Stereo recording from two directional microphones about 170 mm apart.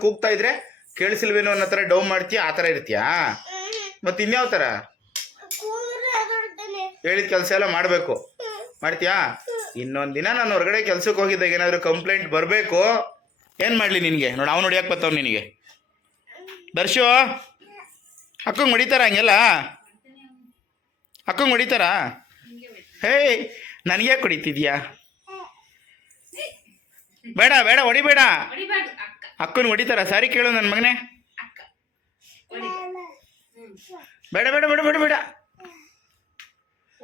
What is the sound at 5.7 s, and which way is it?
Child singing, 35° right (ahead or behind).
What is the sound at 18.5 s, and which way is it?
Speech, centre (ahead or behind).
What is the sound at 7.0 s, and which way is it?
A man's voice, 5° right (ahead or behind).